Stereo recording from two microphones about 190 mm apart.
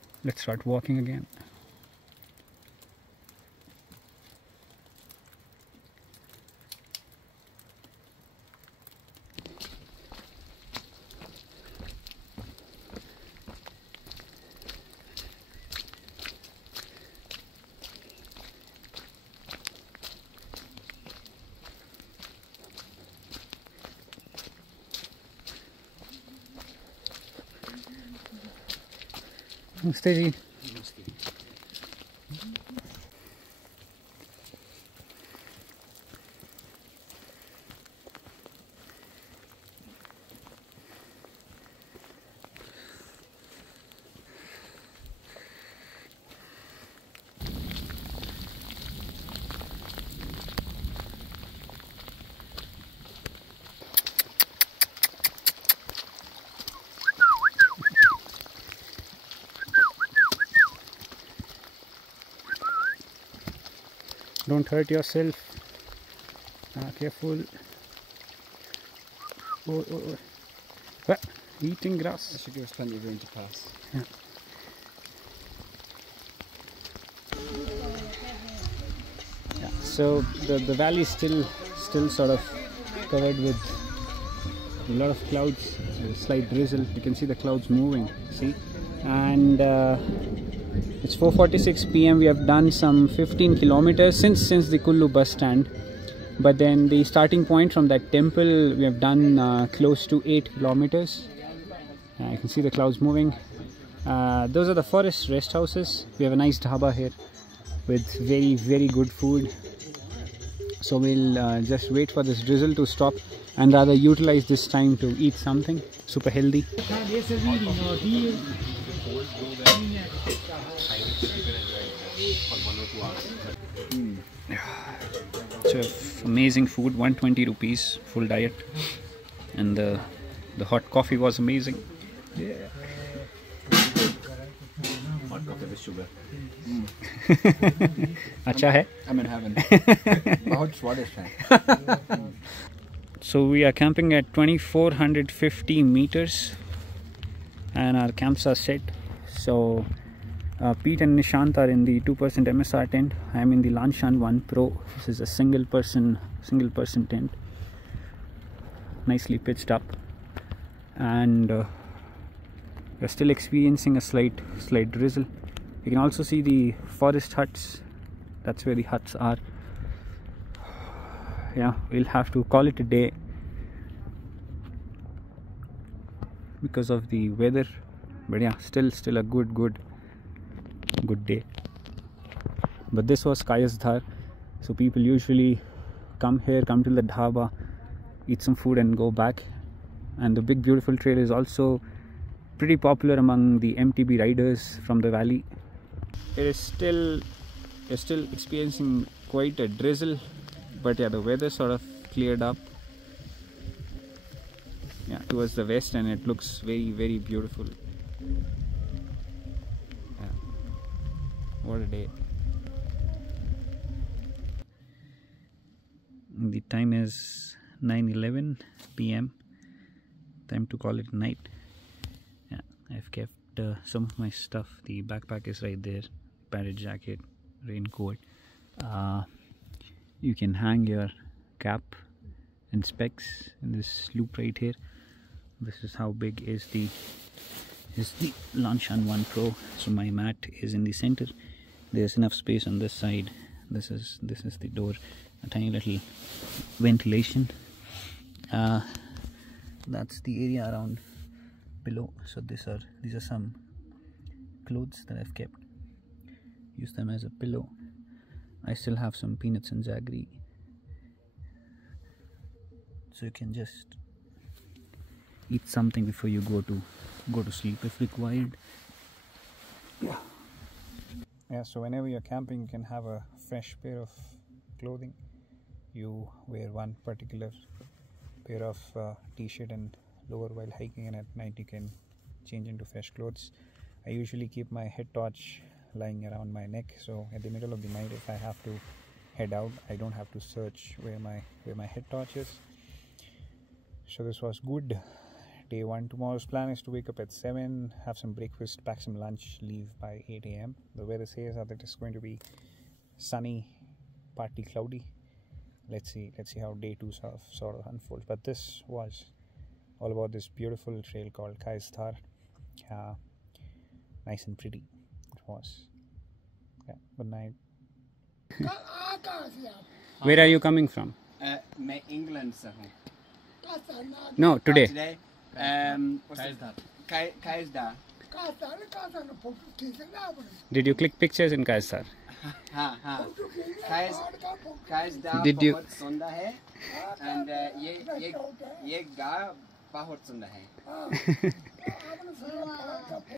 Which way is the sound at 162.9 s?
10° right (ahead or behind).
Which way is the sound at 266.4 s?
20° left (ahead or behind).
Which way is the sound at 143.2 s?
5° right (ahead or behind).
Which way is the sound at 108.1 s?
20° right (ahead or behind).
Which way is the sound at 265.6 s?
5° right (ahead or behind).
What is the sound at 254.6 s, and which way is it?
Speech, 15° right (ahead or behind).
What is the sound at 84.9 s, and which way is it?
Speech, 35° right (ahead or behind).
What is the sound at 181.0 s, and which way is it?
Speech, 10° right (ahead or behind).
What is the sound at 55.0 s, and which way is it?
Clip-clop, centre (ahead or behind).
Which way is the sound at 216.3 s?
10° right (ahead or behind).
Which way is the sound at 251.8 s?
10° right (ahead or behind).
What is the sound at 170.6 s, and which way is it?
Vehicle, 5° right (ahead or behind).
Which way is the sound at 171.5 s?
15° right (ahead or behind).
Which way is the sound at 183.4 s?
25° right (ahead or behind).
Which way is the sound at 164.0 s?
Centre (ahead or behind).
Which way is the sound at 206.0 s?
Centre (ahead or behind).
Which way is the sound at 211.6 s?
5° right (ahead or behind).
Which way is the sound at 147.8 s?
5° right (ahead or behind).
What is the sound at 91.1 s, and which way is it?
Speech, 30° right (ahead or behind).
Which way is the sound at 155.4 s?
25° right (ahead or behind).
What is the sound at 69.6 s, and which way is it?
Speech, centre (ahead or behind).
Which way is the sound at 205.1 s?
5° right (ahead or behind).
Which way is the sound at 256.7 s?
20° right (ahead or behind).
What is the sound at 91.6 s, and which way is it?
Speech, 30° right (ahead or behind).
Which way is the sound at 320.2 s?
45° right (ahead or behind).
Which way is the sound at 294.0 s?
5° right (ahead or behind).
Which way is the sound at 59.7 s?
5° right (ahead or behind).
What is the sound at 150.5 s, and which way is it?
Speech, 15° right (ahead or behind).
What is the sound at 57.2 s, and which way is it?
Dog, 10° right (ahead or behind).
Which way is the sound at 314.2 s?
5° right (ahead or behind).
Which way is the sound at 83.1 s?
40° right (ahead or behind).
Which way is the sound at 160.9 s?
Centre (ahead or behind).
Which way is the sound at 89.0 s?
35° right (ahead or behind).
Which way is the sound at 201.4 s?
5° right (ahead or behind).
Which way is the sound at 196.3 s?
25° right (ahead or behind).